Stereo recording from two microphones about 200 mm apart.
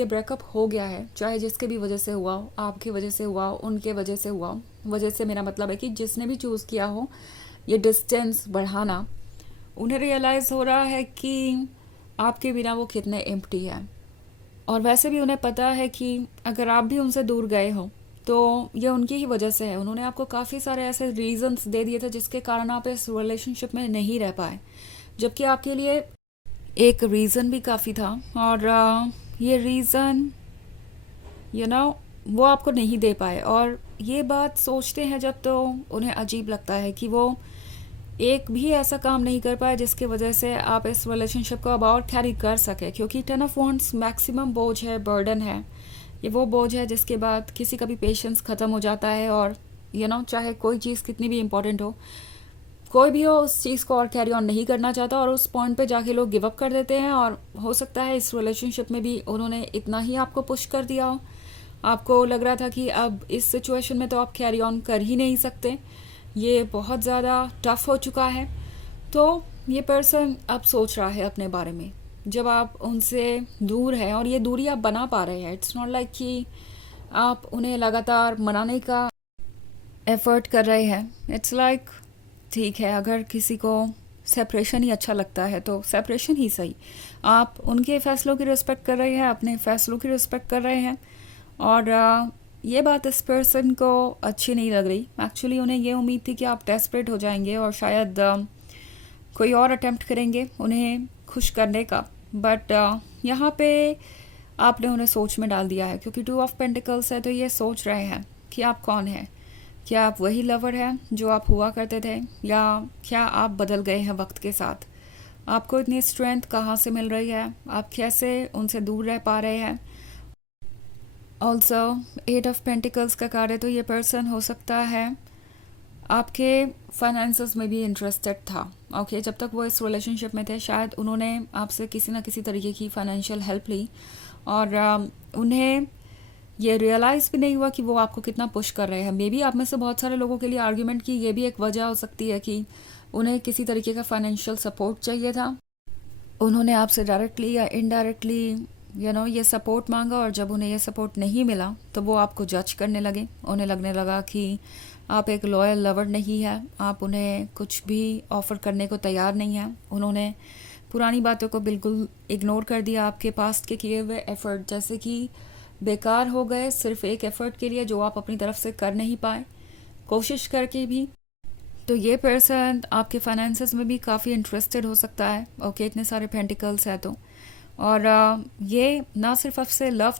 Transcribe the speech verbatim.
Breakup हो गया है, चाहे जिसके भी वजह से हुआ हो, आपकी वजह से हुआ हो, उनके वजह से हुआ हो, वजह से मेरा मतलब है कि जिसने भी चूज़ किया हो ये डिस्टेंस बढ़ाना, उन्हें रियलाइज़ हो रहा है कि आपके बिना वो कितने एम्प्टी है। और वैसे भी उन्हें पता है कि अगर आप भी उनसे दूर गए हो तो ये उनकी ही वजह से है। उन्होंने आपको काफ़ी सारे ऐसे रीजंस दे दिए थे जिसके कारण आप इस रिलेशनशिप में नहीं रह पाए, जबकि आपके लिए एक रीज़न भी काफ़ी था और ये रीज़न यू नो वो आपको नहीं दे पाए। और ये बात सोचते हैं जब तो उन्हें अजीब लगता है कि वो एक भी ऐसा काम नहीं कर पाए जिसकी वजह से आप इस रिलेशनशिप को अब और कैरी कर सके, क्योंकि टेन ऑफ वॉन्ड्स मैक्सिमम बोझ है, बर्डन है। ये वो बोझ है जिसके बाद किसी का भी पेशेंस ख़त्म हो जाता है और यू नो चाहे कोई चीज़ कितनी भी इम्पोर्टेंट हो, कोई भी हो उस चीज़ को और कैरी ऑन नहीं करना चाहता और उस पॉइंट पे जाके लोग गिव अप कर देते हैं। और हो सकता है इस रिलेशनशिप में भी उन्होंने इतना ही आपको पुश कर दिया हो, आपको लग रहा था कि अब इस सिचुएशन में तो आप कैरी ऑन कर ही नहीं सकते, ये बहुत ज़्यादा टफ हो चुका है। तो ये पर्सन अब सोच रहा है अपने बारे में जब आप उनसे दूर हैं, और ये दूरी आप बना पा रहे हैं। इट्स नॉट लाइक कि आप उन्हें लगातार मनाने का एफर्ट कर रहे हैं। इट्स लाइक ठीक है, अगर किसी को सेपरेशन ही अच्छा लगता है तो सेपरेशन ही सही। आप उनके फ़ैसलों की रिस्पेक्ट कर रहे हैं, अपने फ़ैसलों की रिस्पेक्ट कर रहे हैं, और ये बात इस पर्सन को अच्छी नहीं लग रही। एक्चुअली उन्हें ये उम्मीद थी कि आप डेस्परेट हो जाएंगे और शायद कोई और अटेम्प्ट करेंगे उन्हें खुश करने का, बट यहाँ पे आपने उन्हें सोच में डाल दिया है, क्योंकि टू ऑफ पेंटिकल्स है तो ये सोच रहे हैं कि आप कौन हैं। क्या आप वही लवर हैं जो आप हुआ करते थे, या क्या आप बदल गए हैं वक्त के साथ? आपको इतनी स्ट्रेंथ कहाँ से मिल रही है, आप कैसे उनसे दूर रह पा रहे हैं? ऑल्सो एट ऑफ पेंटिकल्स का कार्ड है, तो ये पर्सन हो सकता है आपके फाइनेंसेस में भी इंटरेस्टेड था। ओके okay, जब तक वो इस रिलेशनशिप में थे शायद उन्होंने आपसे किसी ना किसी तरीके की फाइनेंशियल हेल्प ली, और uh, उन्हें ये रियलाइज़ भी नहीं हुआ कि वो आपको कितना पुश कर रहे हैं। मे बी आप में से बहुत सारे लोगों के लिए आर्ग्यूमेंट की ये भी एक वजह हो सकती है कि उन्हें किसी तरीके का फाइनेंशियल सपोर्ट चाहिए था। उन्होंने आपसे डायरेक्टली या इनडायरेक्टली यू नो ये सपोर्ट मांगा, और जब उन्हें ये सपोर्ट नहीं मिला तो वो आपको जज करने लगे। उन्हें लगने लगा कि आप एक लॉयल लवर नहीं है, आप उन्हें कुछ भी ऑफ़र करने को तैयार नहीं है। उन्होंने पुरानी बातों को बिल्कुल इग्नोर कर दिया, आपके पास्ट के किए हुए एफ़र्ट जैसे कि बेकार हो गए सिर्फ एक एफ़र्ट के लिए जो आप अपनी तरफ से कर नहीं पाए कोशिश करके भी। तो ये पर्सन आपके फाइनेंसेस में भी काफ़ी इंटरेस्टेड हो सकता है। ओके, इतने सारे पेंटिकल्स है तो, और ये ना सिर्फ आपसे लव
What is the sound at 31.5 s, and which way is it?
A woman's voice, 35° left (ahead or behind).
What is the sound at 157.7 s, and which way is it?
Speech, 40° left (ahead or behind).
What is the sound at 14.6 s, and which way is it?
A woman's voice, 30° left (ahead or behind).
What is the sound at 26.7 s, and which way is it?
A woman's voice, 35° left (ahead or behind).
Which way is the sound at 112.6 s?
40° left (ahead or behind).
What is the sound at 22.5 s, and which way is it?
Speech, 25° left (ahead or behind).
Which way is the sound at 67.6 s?
30° left (ahead or behind).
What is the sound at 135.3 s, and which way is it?
A woman's voice, 35° left (ahead or behind).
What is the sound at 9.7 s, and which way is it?
A woman's voice, 35° left (ahead or behind).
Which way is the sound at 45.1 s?
30° left (ahead or behind).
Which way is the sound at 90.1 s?
40° left (ahead or behind).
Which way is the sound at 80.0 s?
40° left (ahead or behind).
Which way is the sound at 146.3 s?
40° left (ahead or behind).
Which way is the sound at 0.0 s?
25° left (ahead or behind).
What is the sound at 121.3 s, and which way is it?
A woman's voice, 35° left (ahead or behind).